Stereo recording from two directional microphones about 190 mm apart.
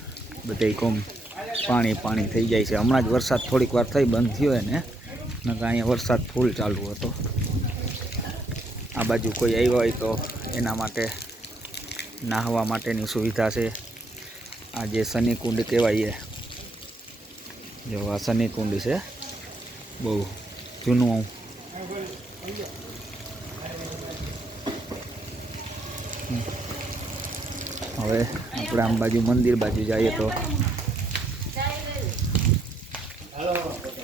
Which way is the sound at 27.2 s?
40° right (ahead or behind).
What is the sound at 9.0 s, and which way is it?
Speech, 5° right (ahead or behind).